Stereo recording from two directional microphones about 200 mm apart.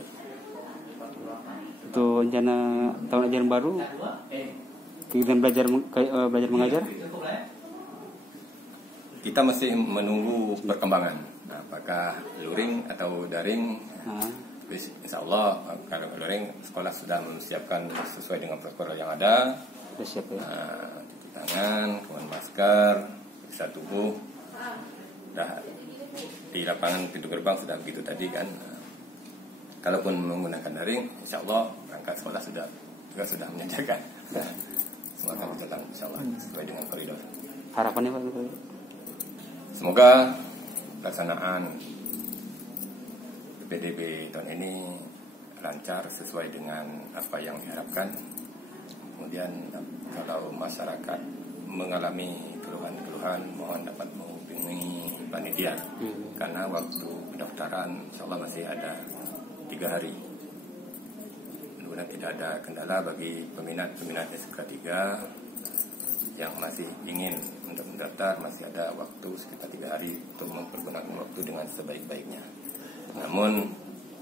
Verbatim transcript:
Untuk rencana tahun ajaran baru, kegiatan belajar belajar mengajar. Kita masih menunggu perkembangan, apakah luring atau daring. Nah. Insya Allah kalau luring, sekolah sudah mempersiapkan sesuai dengan protokol yang ada. Sudah siap ya? Nah, cuci tangan, kemudian masker, periksa tubuh. Dah di lapangan pintu gerbang sudah begitu tadi kan. Kalaupun menggunakan daring, insya Allah perangkat sekolah sudah juga sudah menyediakan. Semua akan berjalan insya Allah sesuai dengan koridor. Harapannya Pak? Semoga pelaksanaan P D B tahun ini lancar sesuai dengan apa yang diharapkan. Kemudian kalau masyarakat mengalami keluhan-keluhan, mohon dapat menghubungi panitia. Hmm. Karena waktu pendaftaran insya Allah masih ada tiga hari. Mudah-mudahan tidak ada kendala bagi peminat-peminat S K tiga yang masih ingin untuk mendaftar. Masih ada waktu sekitar tiga hari untuk mempergunakan waktu dengan sebaik-baiknya. Namun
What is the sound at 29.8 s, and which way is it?
A man's voice, 15° right (ahead or behind).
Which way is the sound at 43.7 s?
15° right (ahead or behind).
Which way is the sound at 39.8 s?
15° right (ahead or behind).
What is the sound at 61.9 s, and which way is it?
A man's voice, 10° right (ahead or behind).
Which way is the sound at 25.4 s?
10° right (ahead or behind).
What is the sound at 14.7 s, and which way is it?
Speech, 15° right (ahead or behind).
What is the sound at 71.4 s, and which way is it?
A man's voice, 10° right (ahead or behind).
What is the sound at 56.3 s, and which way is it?
A man's voice, 10° right (ahead or behind).